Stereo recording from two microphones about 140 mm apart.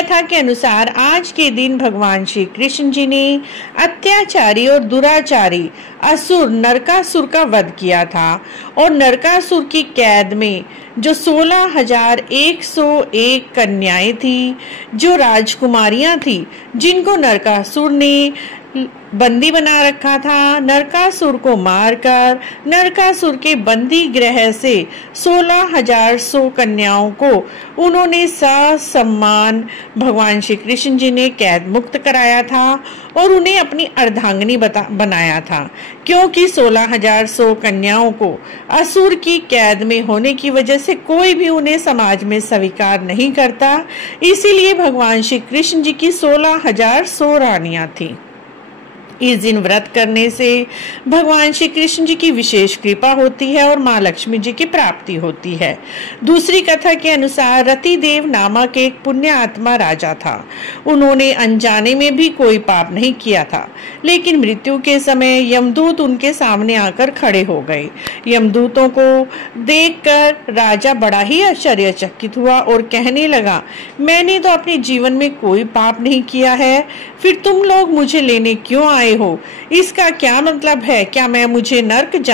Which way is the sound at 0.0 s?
50° left (ahead or behind).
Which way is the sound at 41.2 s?
55° left (ahead or behind).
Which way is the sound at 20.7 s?
55° left (ahead or behind).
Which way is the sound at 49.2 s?
55° left (ahead or behind).